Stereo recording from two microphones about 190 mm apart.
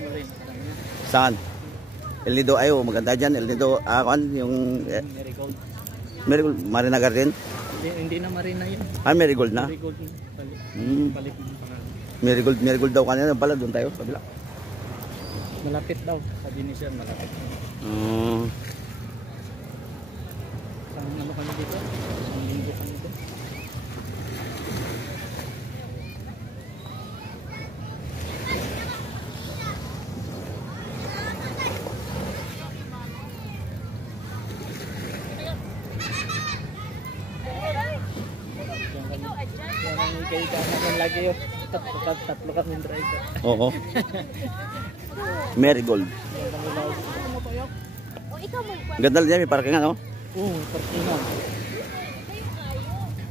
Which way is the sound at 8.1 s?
60° right (ahead or behind).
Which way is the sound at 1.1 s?
15° right (ahead or behind).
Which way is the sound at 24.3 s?
65° left (ahead or behind).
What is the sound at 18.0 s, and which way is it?
Boat, centre (ahead or behind).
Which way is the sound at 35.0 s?
55° left (ahead or behind).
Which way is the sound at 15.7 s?
60° right (ahead or behind).